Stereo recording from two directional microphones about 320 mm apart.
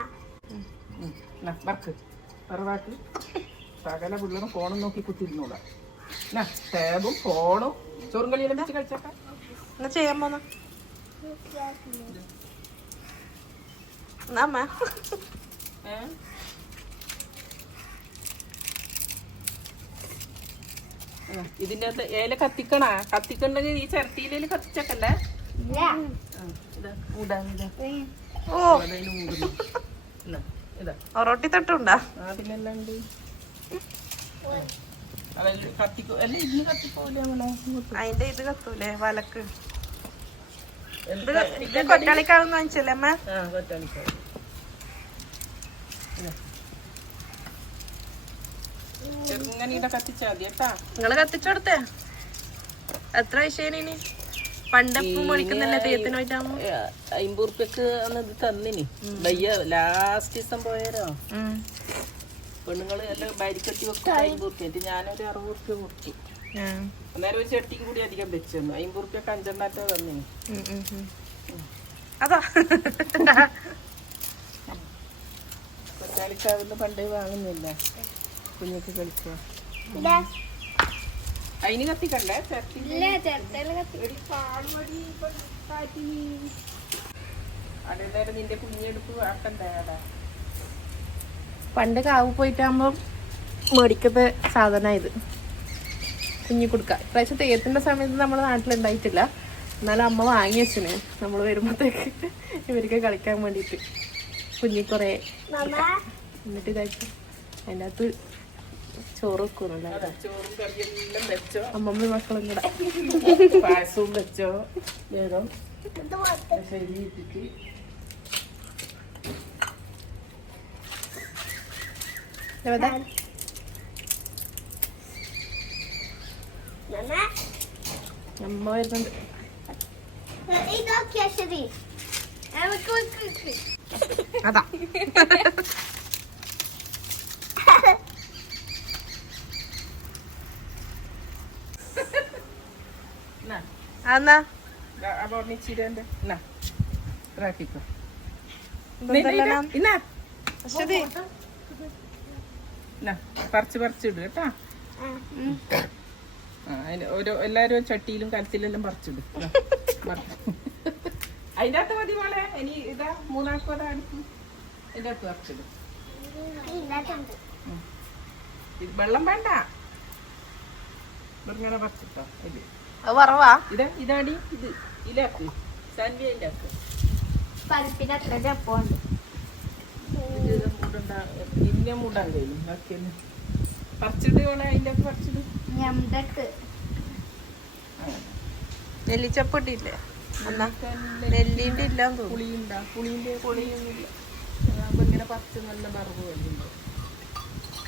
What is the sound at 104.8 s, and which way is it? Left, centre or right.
A woman's voice, centre.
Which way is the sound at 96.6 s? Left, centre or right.
Centre.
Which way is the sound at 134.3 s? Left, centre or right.
Centre.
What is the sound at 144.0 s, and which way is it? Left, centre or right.
Speech, centre.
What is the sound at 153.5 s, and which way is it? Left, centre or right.
A woman's voice, centre.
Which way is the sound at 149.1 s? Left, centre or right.
Centre.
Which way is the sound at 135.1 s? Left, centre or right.
Centre.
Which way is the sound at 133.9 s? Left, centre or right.
Right.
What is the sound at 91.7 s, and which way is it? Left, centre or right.
A woman's voice, centre.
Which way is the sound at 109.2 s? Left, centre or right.
Centre.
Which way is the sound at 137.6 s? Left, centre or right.
Right.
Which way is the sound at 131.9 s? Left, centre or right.
Centre.